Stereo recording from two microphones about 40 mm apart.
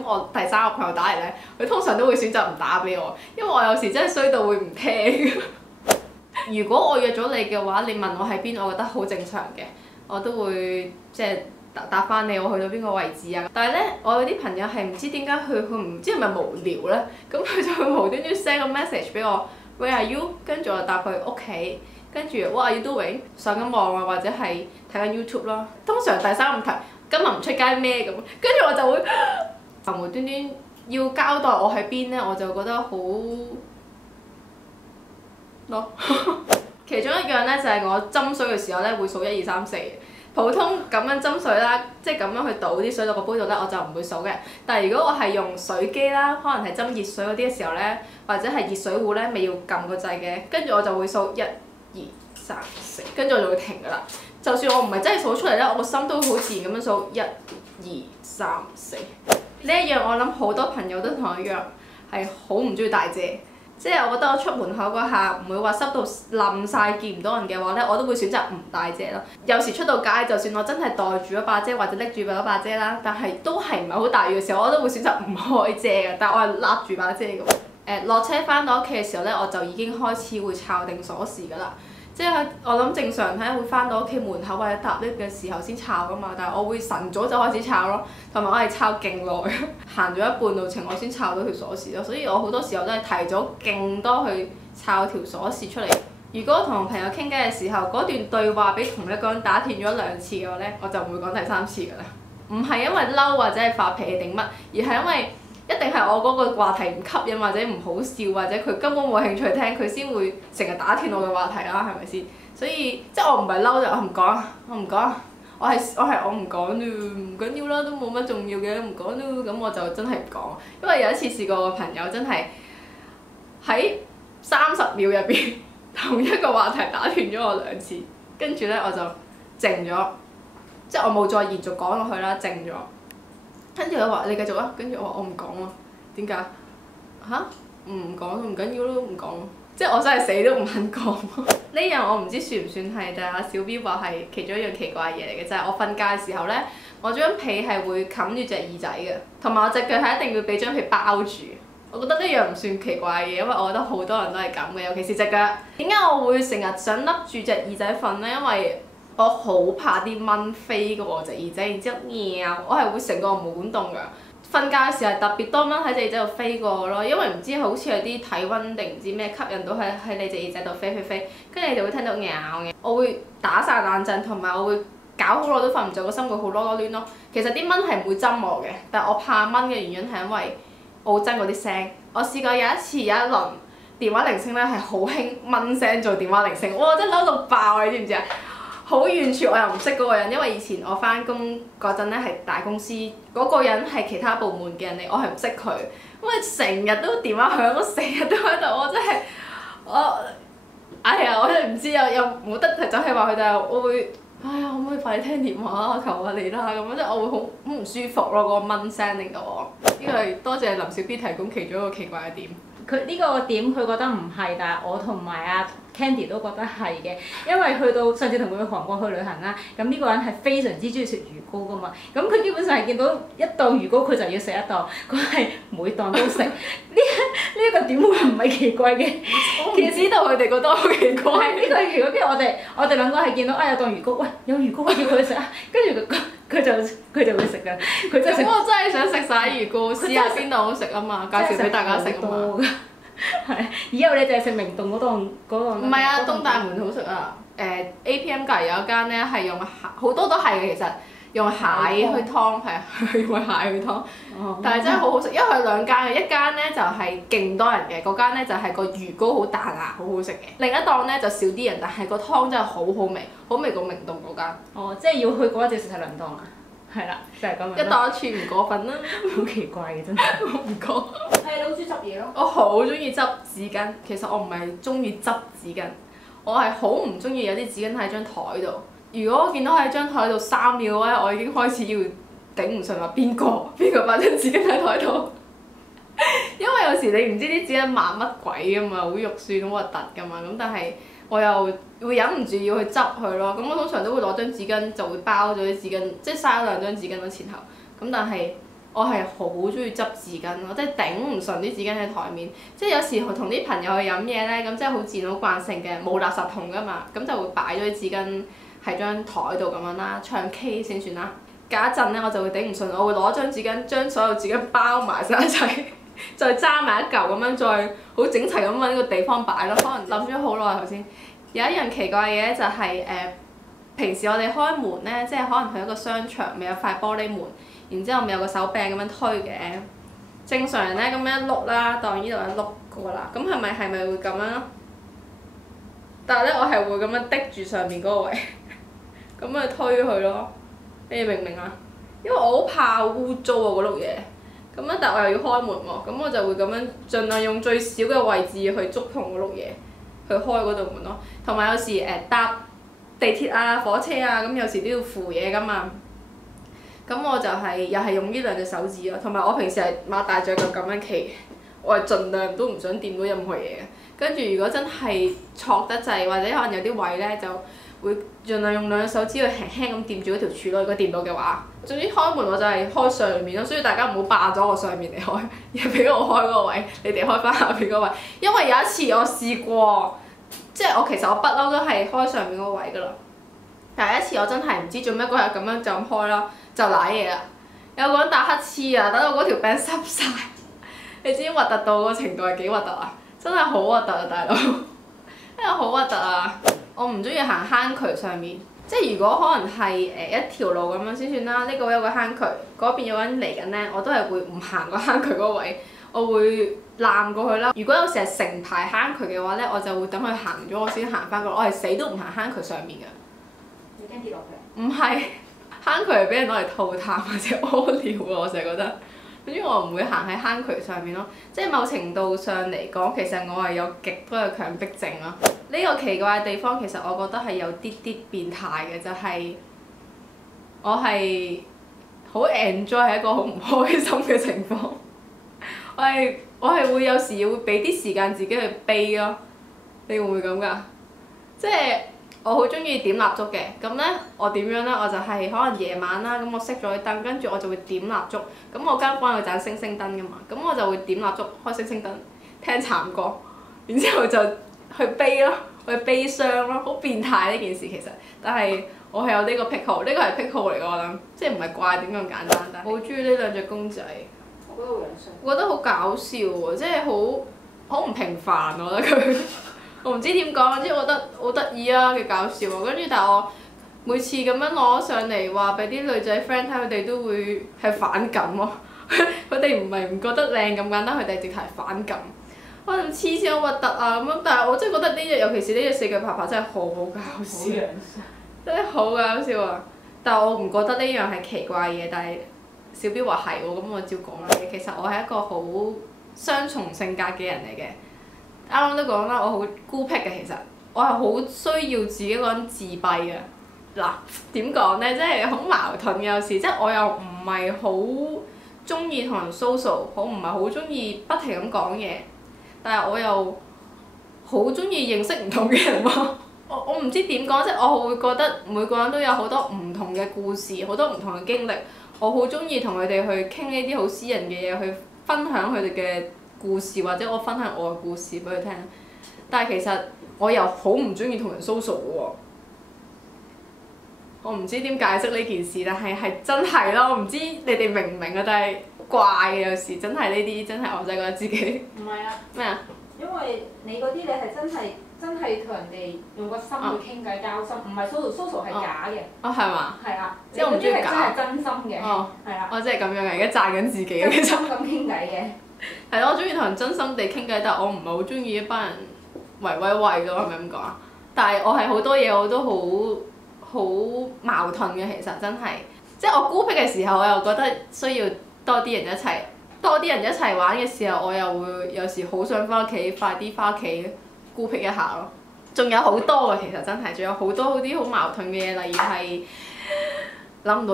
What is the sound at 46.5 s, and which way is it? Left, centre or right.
A woman's voice, centre.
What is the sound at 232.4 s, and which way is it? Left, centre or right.
Speech, centre.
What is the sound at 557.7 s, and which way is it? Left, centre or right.
A woman's voice, centre.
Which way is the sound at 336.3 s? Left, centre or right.
Centre.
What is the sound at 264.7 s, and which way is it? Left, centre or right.
A woman's voice, centre.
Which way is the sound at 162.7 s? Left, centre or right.
Centre.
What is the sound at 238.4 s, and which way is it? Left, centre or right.
A woman's voice, centre.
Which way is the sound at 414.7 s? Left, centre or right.
Centre.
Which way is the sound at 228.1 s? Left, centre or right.
Centre.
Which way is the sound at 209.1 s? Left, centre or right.
Centre.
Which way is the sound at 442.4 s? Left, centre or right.
Centre.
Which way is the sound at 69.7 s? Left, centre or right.
Centre.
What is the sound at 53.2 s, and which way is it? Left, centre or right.
A woman's voice, centre.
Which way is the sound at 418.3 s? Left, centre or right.
Centre.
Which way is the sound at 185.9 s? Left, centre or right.
Centre.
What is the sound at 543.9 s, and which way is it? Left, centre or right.
Speech, left.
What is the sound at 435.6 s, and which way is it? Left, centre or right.
Speech, centre.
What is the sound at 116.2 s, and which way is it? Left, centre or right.
Speech, centre.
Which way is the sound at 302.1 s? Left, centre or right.
Centre.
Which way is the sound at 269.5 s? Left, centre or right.
Centre.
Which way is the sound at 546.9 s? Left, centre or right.
Left.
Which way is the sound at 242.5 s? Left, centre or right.
Centre.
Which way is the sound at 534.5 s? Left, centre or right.
Centre.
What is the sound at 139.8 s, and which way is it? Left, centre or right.
Speech, centre.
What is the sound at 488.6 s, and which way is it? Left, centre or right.
A woman's voice, centre.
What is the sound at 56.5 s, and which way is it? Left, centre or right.
A woman's voice, centre.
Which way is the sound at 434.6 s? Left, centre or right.
Centre.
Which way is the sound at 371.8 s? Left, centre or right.
Centre.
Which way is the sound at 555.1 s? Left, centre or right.
Left.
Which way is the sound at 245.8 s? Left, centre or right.
Centre.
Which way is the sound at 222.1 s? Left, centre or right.
Centre.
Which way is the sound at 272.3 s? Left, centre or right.
Centre.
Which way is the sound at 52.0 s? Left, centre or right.
Centre.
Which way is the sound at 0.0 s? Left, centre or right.
Centre.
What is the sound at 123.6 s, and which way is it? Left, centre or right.
Speech, centre.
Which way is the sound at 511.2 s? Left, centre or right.
Centre.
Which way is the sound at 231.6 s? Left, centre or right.
Centre.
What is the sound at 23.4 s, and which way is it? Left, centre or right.
A woman's voice, centre.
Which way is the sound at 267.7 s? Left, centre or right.
Centre.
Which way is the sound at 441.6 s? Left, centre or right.
Centre.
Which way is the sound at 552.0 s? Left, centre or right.
Centre.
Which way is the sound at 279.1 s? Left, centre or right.
Centre.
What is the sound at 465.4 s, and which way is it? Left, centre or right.
A woman's voice, centre.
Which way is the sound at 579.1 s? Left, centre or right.
Centre.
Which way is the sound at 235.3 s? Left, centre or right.
Centre.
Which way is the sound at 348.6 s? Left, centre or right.
Centre.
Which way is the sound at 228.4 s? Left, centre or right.
Centre.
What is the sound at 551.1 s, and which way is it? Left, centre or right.
Speech, centre.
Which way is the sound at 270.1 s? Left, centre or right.
Centre.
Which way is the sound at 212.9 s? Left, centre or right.
Centre.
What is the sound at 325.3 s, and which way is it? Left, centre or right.
A woman's voice, centre.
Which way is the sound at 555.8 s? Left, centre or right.
Centre.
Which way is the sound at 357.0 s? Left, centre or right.
Centre.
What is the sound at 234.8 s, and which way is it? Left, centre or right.
A woman's voice, centre.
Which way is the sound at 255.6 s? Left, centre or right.
Centre.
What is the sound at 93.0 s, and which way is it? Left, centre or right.
A woman's voice, centre.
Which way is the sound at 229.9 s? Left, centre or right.
Centre.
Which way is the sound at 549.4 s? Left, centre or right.
Centre.